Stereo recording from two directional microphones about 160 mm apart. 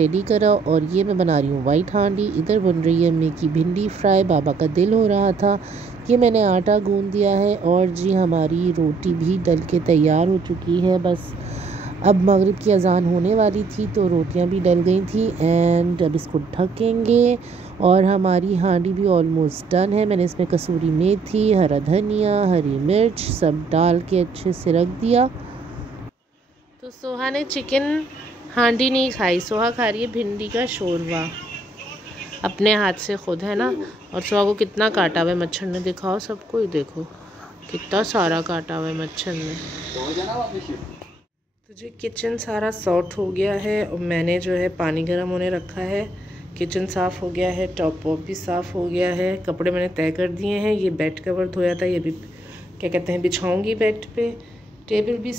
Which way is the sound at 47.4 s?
10° right (ahead or behind).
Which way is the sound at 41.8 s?
10° left (ahead or behind).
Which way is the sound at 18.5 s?
40° right (ahead or behind).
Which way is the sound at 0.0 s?
45° right (ahead or behind).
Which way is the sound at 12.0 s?
40° right (ahead or behind).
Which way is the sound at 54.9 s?
Centre (ahead or behind).